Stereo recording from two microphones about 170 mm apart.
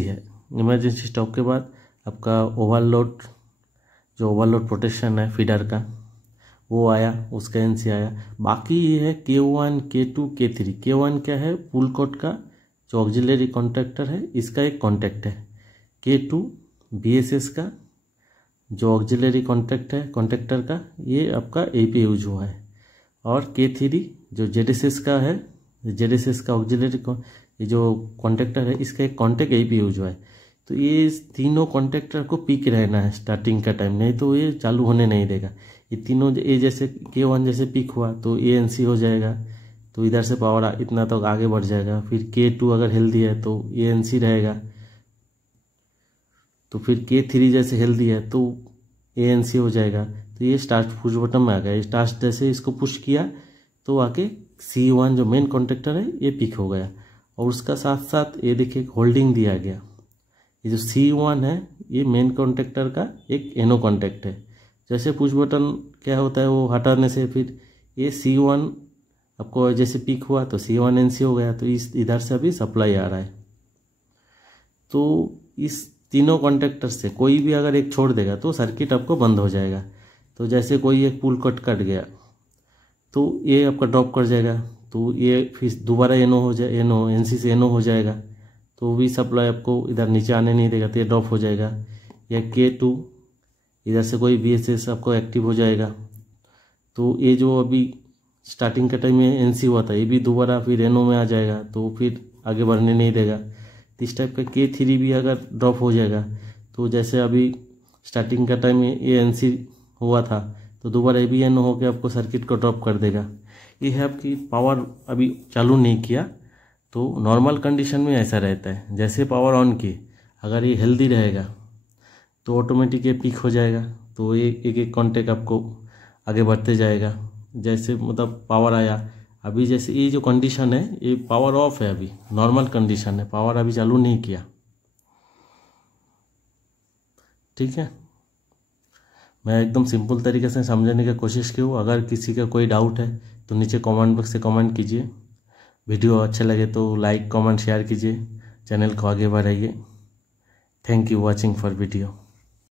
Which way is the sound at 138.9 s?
25° left (ahead or behind).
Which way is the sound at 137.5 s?
25° left (ahead or behind).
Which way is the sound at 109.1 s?
20° right (ahead or behind).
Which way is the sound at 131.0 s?
30° left (ahead or behind).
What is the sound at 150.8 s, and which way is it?
Speech, 20° left (ahead or behind).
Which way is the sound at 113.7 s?
15° left (ahead or behind).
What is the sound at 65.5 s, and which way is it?
Speech, 25° right (ahead or behind).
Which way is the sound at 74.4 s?
20° right (ahead or behind).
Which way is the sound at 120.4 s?
30° left (ahead or behind).